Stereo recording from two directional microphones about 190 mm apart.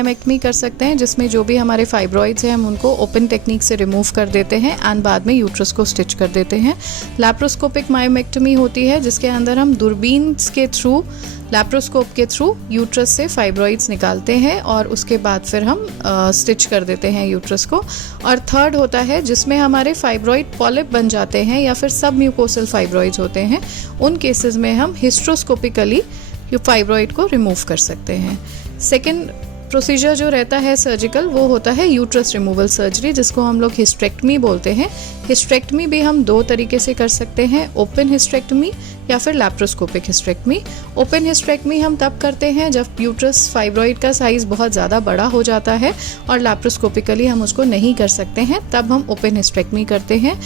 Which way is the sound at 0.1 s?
55° right (ahead or behind).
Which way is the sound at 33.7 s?
50° right (ahead or behind).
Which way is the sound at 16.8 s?
50° right (ahead or behind).